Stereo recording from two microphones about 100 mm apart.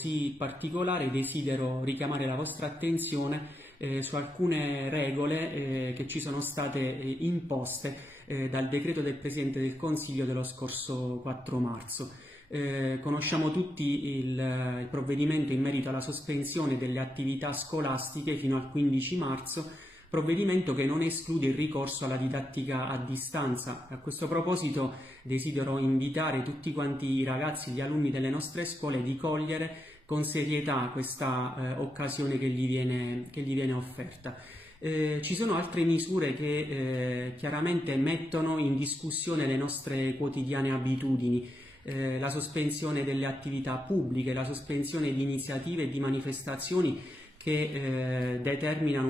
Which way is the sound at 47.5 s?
15° right (ahead or behind).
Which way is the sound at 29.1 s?
20° right (ahead or behind).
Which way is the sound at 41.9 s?
20° right (ahead or behind).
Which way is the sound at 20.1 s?
20° right (ahead or behind).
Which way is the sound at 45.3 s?
15° right (ahead or behind).